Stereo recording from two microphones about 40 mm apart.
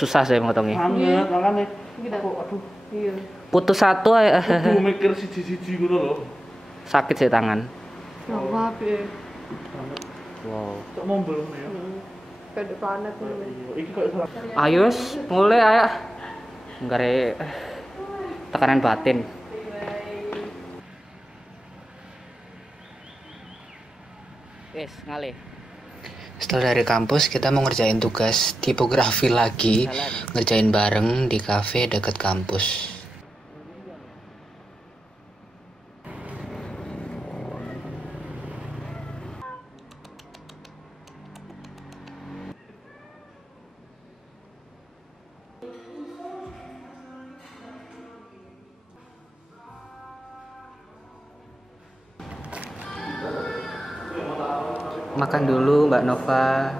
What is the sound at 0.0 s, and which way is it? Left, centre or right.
Speech, centre.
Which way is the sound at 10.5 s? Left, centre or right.
Centre.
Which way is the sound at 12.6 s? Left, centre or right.
Right.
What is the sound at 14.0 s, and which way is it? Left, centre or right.
Speech, centre.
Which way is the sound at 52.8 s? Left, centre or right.
Centre.